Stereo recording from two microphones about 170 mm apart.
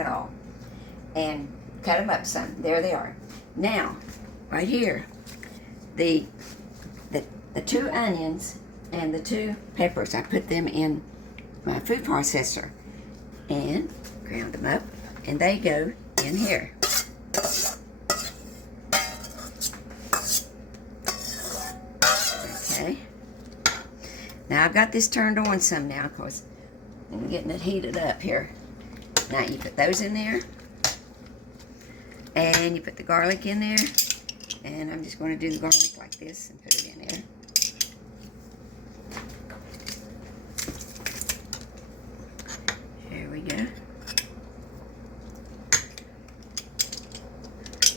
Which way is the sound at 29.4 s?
55° left (ahead or behind).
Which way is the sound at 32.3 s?
70° left (ahead or behind).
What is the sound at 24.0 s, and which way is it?
Speech, 55° left (ahead or behind).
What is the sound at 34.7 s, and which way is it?
Speech, 55° left (ahead or behind).